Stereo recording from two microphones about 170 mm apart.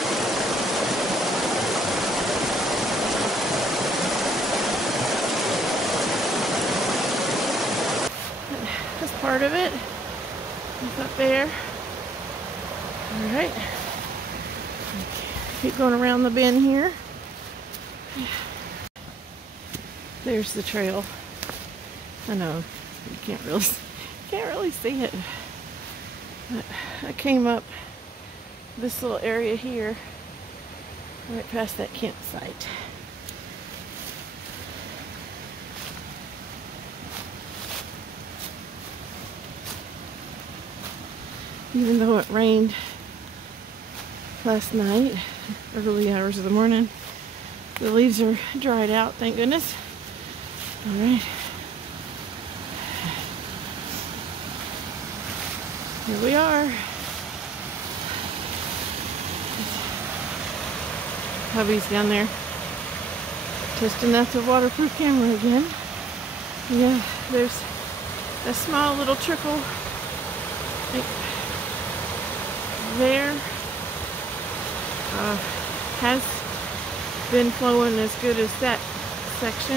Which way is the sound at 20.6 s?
5° right (ahead or behind).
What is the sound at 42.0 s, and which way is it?
Speech, 30° right (ahead or behind).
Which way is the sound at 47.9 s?
35° right (ahead or behind).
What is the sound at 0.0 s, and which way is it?
Stream, centre (ahead or behind).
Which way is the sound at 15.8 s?
15° right (ahead or behind).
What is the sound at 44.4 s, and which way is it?
Speech, 25° right (ahead or behind).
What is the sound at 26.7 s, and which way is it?
Speech, 10° right (ahead or behind).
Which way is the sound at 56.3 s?
45° right (ahead or behind).